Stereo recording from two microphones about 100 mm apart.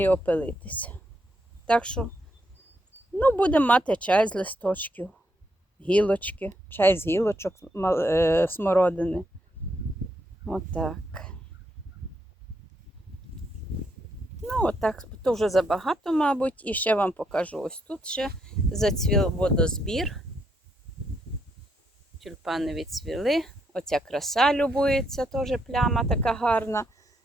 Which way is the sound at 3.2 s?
15° left (ahead or behind).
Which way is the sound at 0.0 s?
15° left (ahead or behind).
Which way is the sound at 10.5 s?
10° left (ahead or behind).